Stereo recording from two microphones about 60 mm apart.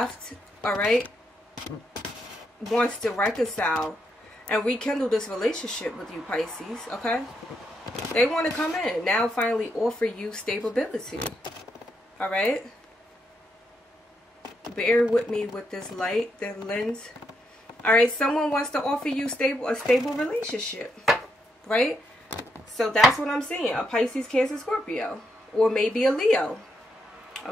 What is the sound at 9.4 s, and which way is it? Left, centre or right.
Speech, left.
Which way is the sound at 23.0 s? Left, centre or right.
Centre.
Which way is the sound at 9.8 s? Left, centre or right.
Centre.